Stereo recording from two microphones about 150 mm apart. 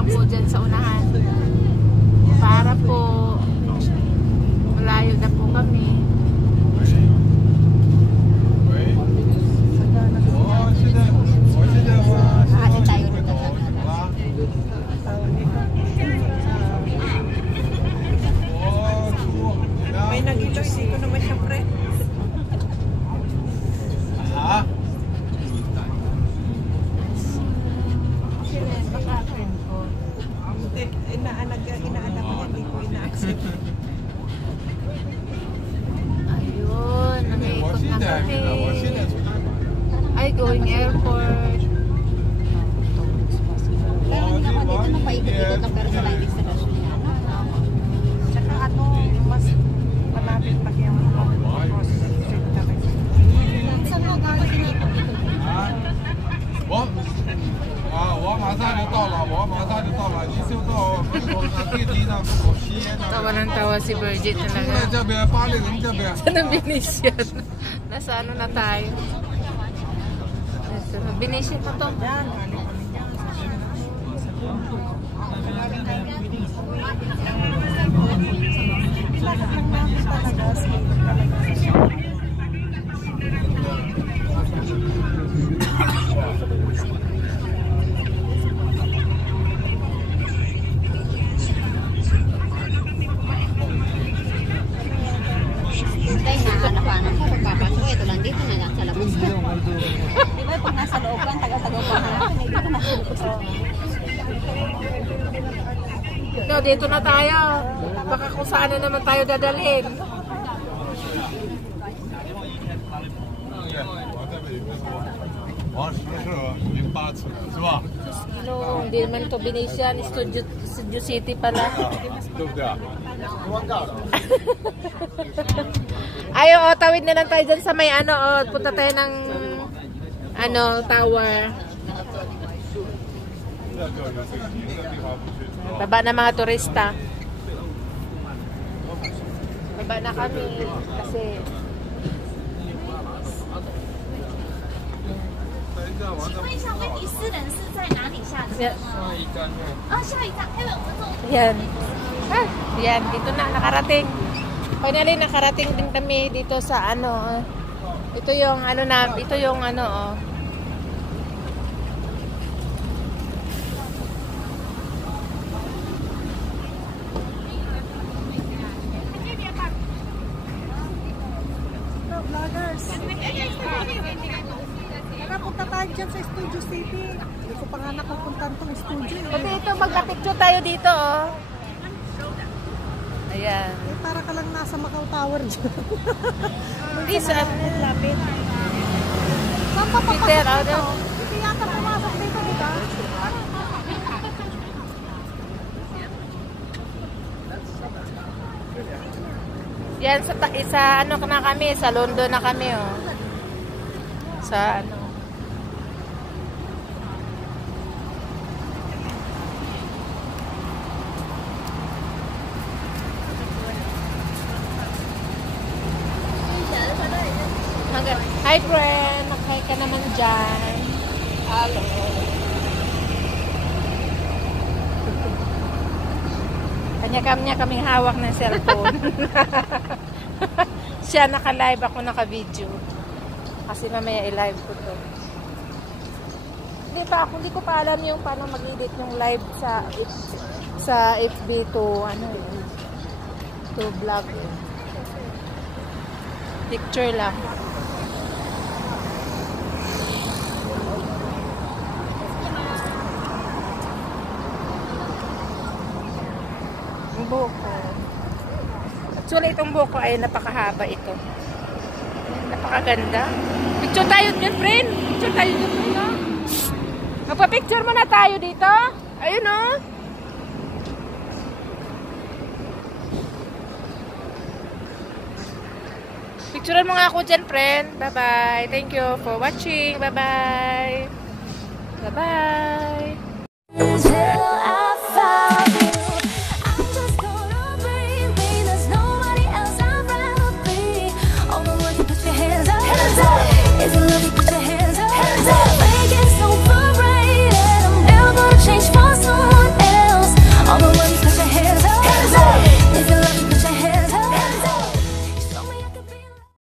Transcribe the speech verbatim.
po dyan sa unahan. Para po malayo na po kami. Nakali tayo dito sa may nag-ilos dito naman siyempre. Ah? Inaanak, inaanak ko hindi ko ina-accept. Ayun, nag-iikot na kami. Ay, going airport. Pero hindi naman dito nung paikot-ikot lang pero sa live installation niya. Tsaka ano, mas malapit pa kaya mga process. Saan mo galing ikot-ikot? What? 啊，我马上就到了，我马上就到了。你收到门口那电梯那门口吸烟那。Tawa ng tawa si Virgin talaga. 在这边，巴黎人这边。Sa Venetian. Nasa ano na tayo? Ito, Venetian pa to. No, dito na tayo. Baka kung saan na naman tayo dadalhin. No, hindi naman ito Venetian. Studio, Studio City pala. Ayaw, oh, tawid na lang tayo dyan sa may ano, oh, punta tayo ng ano, tower. Baba na mga turista. Baba na kami kasi yan. Ah, yan, dito na nakarating. Finally nakarating din kami dito sa ano. Ito yung ano na, ito yung ano oh. Vloggers. Nakapunta tayo dyan sa Studio City. Hindi ko pa nga nakapuntan tong studio. Pati ito, magka-picture tayo dito. Oh. Ayan. Eh, para ka lang nasa Macau Tower dyan. Please, lapit. Saan pa papasok dito? Hindi yata pumasok dito, diba? Yan, sa, sa ano na kami, sa London na kami, oh. Sa ano. Hi, friend. Nakay ka naman dyan. Hello. Kanya-kanya kaming hawak ng cellphone. Siya naka-live, ako naka-video. Kasi mamaya i-live ko to. Hindi pa ako, hindi ko pa alam yung paano mag-edit yung live sa sa F B to ano yun, to vlog. Picture lang. Buko. Actually, itong buko ay napakahaba ito. Napakaganda. Picture tayo dyan, friend. Picture tayo dyan, friend, no? Magpa-picture muna tayo dito. Ayun, no? Picturean mo nga ako dyan, friend. Bye-bye. Thank you for watching. Bye-bye. Bye-bye.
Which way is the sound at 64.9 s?
10° left (ahead or behind).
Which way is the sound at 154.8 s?
40° left (ahead or behind).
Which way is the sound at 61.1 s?
5° right (ahead or behind).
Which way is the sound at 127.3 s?
10° right (ahead or behind).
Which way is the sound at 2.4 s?
20° right (ahead or behind).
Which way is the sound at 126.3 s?
Centre (ahead or behind).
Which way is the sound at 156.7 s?
20° left (ahead or behind).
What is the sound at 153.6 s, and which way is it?
Speech, 10° right (ahead or behind).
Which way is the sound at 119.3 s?
30° left (ahead or behind).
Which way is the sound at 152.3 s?
Centre (ahead or behind).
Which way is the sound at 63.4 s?
10° right (ahead or behind).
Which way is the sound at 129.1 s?
35° left (ahead or behind).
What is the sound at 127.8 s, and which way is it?
A woman's voice, 5° left (ahead or behind).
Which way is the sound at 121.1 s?
5° right (ahead or behind).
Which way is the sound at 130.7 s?
30° left (ahead or behind).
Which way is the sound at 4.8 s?
15° right (ahead or behind).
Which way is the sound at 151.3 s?
20° left (ahead or behind).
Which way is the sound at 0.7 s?
20° right (ahead or behind).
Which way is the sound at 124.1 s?
10° left (ahead or behind).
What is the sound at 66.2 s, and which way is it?
A woman's voice, 10° right (ahead or behind).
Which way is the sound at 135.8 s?
5° left (ahead or behind).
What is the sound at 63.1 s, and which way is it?
Music, 20° right (ahead or behind).